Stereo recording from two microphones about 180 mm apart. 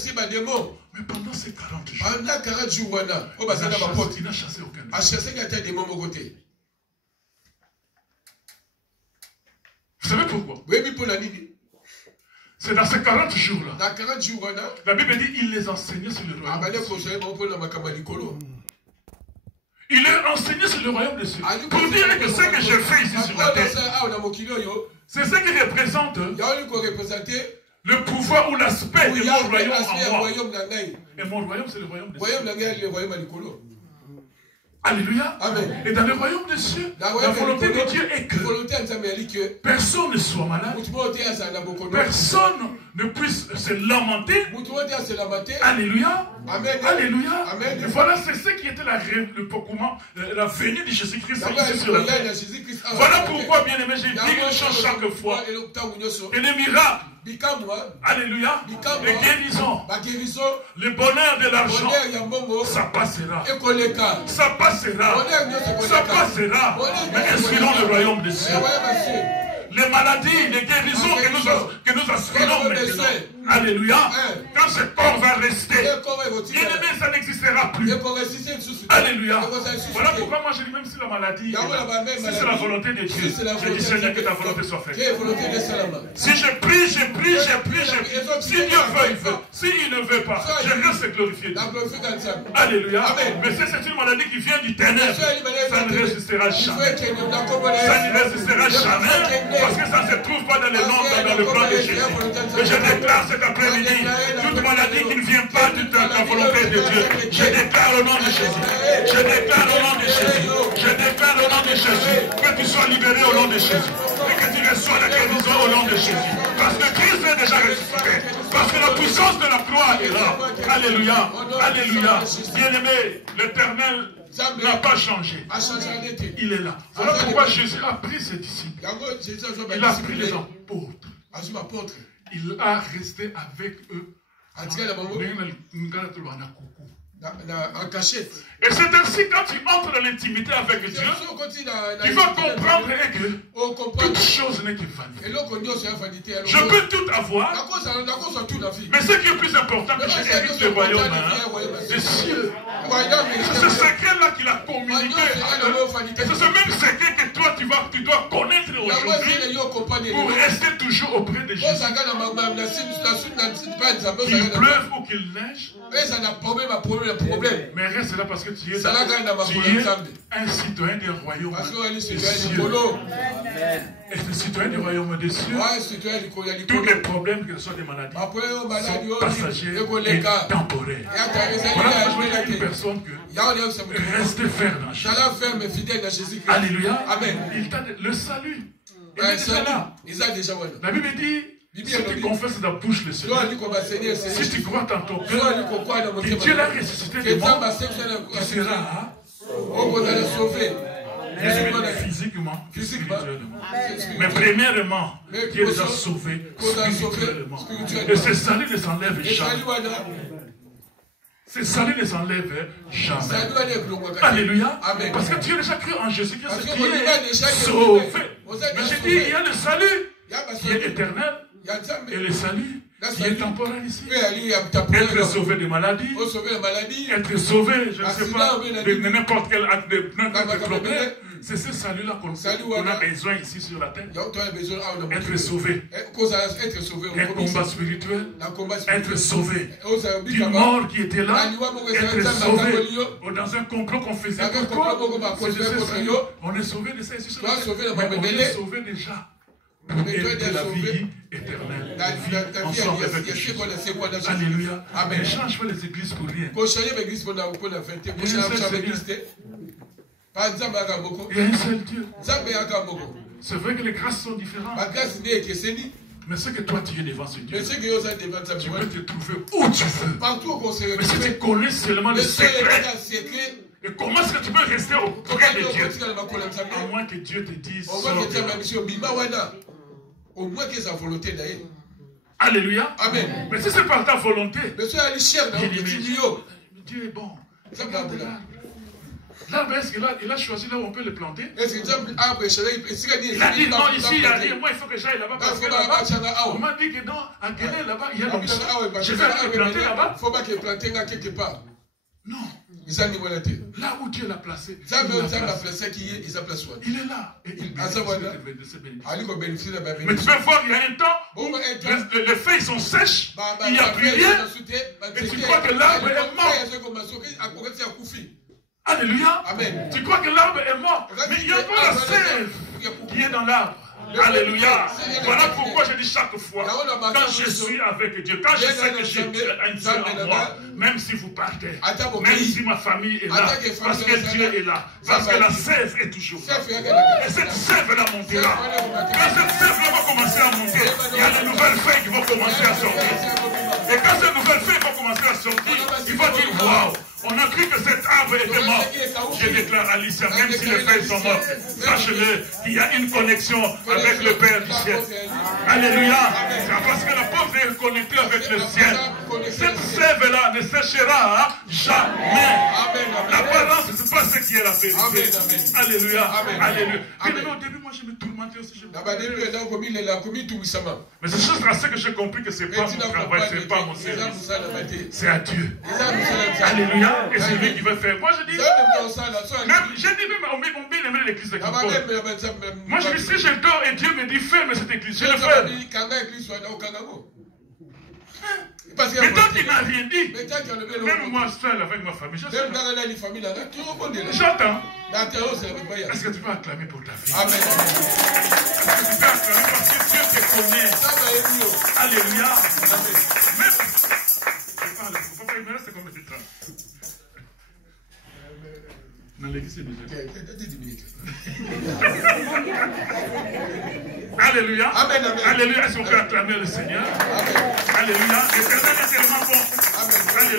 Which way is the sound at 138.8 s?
20° left (ahead or behind).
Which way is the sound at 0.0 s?
15° left (ahead or behind).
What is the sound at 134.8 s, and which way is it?
Speech, 20° left (ahead or behind).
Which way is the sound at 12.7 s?
20° left (ahead or behind).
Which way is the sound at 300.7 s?
20° left (ahead or behind).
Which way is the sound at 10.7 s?
15° left (ahead or behind).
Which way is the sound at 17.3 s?
30° left (ahead or behind).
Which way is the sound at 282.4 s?
15° left (ahead or behind).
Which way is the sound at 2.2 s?
15° left (ahead or behind).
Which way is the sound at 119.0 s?
20° left (ahead or behind).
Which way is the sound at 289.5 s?
20° left (ahead or behind).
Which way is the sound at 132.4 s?
20° left (ahead or behind).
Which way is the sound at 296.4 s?
20° left (ahead or behind).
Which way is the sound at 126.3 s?
15° left (ahead or behind).